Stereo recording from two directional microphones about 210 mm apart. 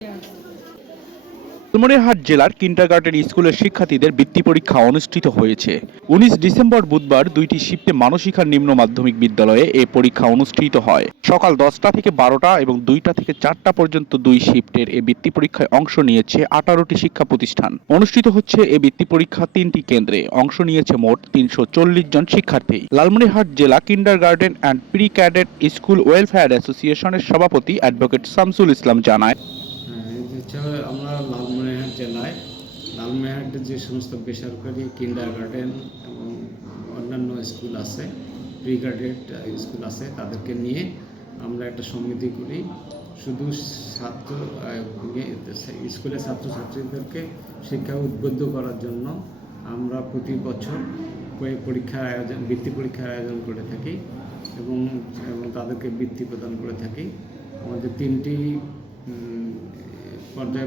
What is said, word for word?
লালমনিরহাট জেলার কিন্ডারগার্টেন স্কুলের শিক্ষার্থীদের বৃত্তি পরীক্ষা অনুষ্ঠিত হয়েছে। উনিশ ডিসেম্বর বুধবার দুইটি শিফটে মানসিকহার নিম্ন মাধ্যমিক বিদ্যালয়ে এই পরীক্ষা অনুষ্ঠিত হয়। সকাল দশটা থেকে বারোটা এবং দুইটা থেকে চারটা পর্যন্ত দুই শিফটের এই বৃত্তি পরীক্ষায় অংশ নিয়েছে আঠারোটি শিক্ষা প্রতিষ্ঠান। অনুষ্ঠিত হচ্ছে এই বৃত্তি পরীক্ষা তিনটি কেন্দ্রে। অংশ নিয়েছে মোট তিনশো চল্লিশ জন শিক্ষার্থী। লালমনিরহাট জেলা kindergarten and pre cadet school welfare অ্যাসোসিয়েশনের সভাপতি অ্যাডভোকেট শামসুল ইসলাম জানায়, আমরা লালমনিরহাট জেলায় লালমনিরহাটের যে সমস্ত বেসরকারি কিন্ডারগার্টেন এবং অন্যান্য স্কুল আছে, প্রি গ্রাডুয়েট স্কুল আছে, তাদেরকে নিয়ে আমরা একটা সমিতি করি। শুধু ছাত্র স্কুলের ছাত্রছাত্রীদেরকে শিক্ষা উদ্বুদ্ধ করার জন্য আমরা প্রতি বছর পরীক্ষার আয়োজন বৃত্তি পরীক্ষার আয়োজন করে থাকি এবং এবং তাদেরকে বৃত্তি প্রদান করে থাকি। আমাদের তিনটি পর্যায়ে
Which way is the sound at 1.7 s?
45° right (ahead or behind).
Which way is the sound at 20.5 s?
40° right (ahead or behind).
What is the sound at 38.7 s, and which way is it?
Speech, centre (ahead or behind).